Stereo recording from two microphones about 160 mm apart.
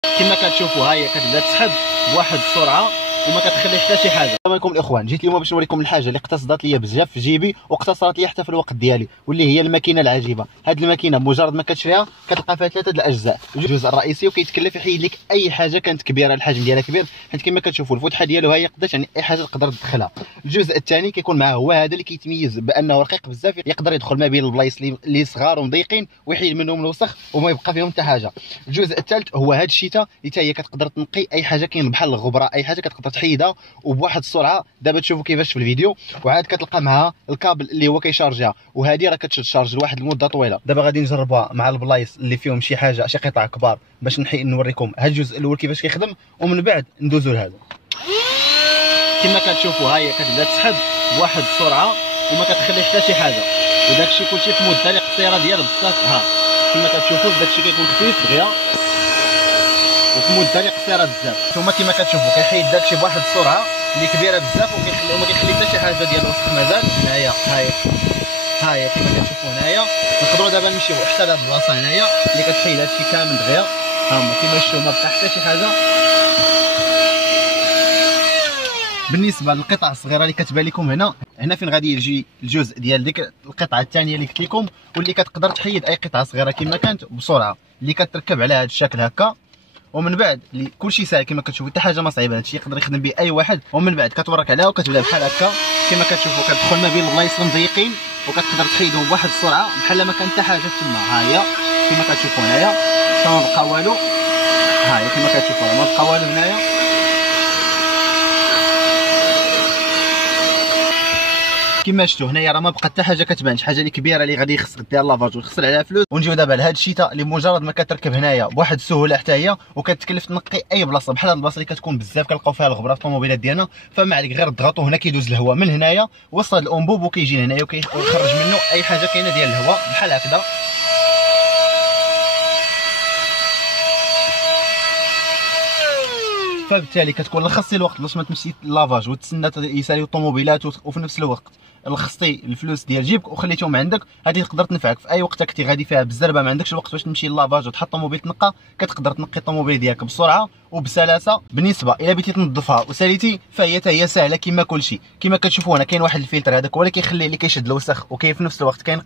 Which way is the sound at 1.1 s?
25° left (ahead or behind).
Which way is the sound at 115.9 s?
20° left (ahead or behind).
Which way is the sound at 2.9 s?
45° left (ahead or behind).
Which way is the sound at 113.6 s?
25° left (ahead or behind).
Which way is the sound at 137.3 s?
50° left (ahead or behind).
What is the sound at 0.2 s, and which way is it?
Speech, 40° left (ahead or behind).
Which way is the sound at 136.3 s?
65° left (ahead or behind).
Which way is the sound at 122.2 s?
55° left (ahead or behind).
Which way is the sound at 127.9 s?
55° left (ahead or behind).